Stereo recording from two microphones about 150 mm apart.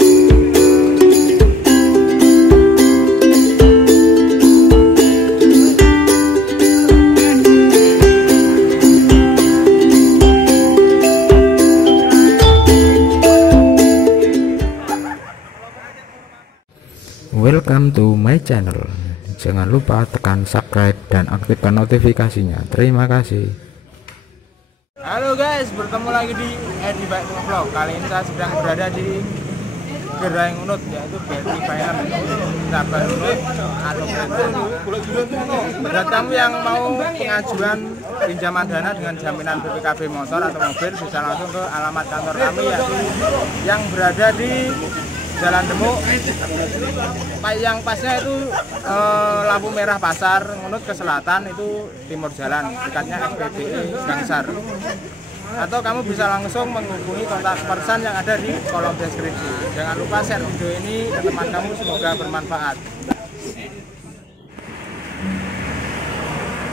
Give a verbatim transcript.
Welcome to my channel. Jangan lupa tekan subscribe dan aktifkan notifikasinya. Terima kasih. Halo guys, bertemu lagi di Edi Bike Vlog. Kali ini saya sedang berada di Gerai Ngunut, yaitu Betty Finance Taban Unut atau buat kamu yang mau pengajuan pinjaman dana dengan jaminan B P K B motor atau mobil, bisa langsung ke alamat kantor kami yaitu yang berada di Jalan Demuk, yang pasnya itu eh, lampu merah pasar Ngunut ke selatan, itu timur jalan, dekatnya S P B E Gangsar. Atau kamu bisa langsung menghubungi kontak person yang ada di kolom deskripsi. Jangan lupa share video ini ke teman kamu, semoga bermanfaat.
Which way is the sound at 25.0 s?
5° left (ahead or behind).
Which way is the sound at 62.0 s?
5° left (ahead or behind).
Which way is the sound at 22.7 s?
30° left (ahead or behind).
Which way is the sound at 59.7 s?
5° left (ahead or behind).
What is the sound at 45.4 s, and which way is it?
Speech, 10° left (ahead or behind).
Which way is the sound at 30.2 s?
Centre (ahead or behind).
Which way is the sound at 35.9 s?
5° left (ahead or behind).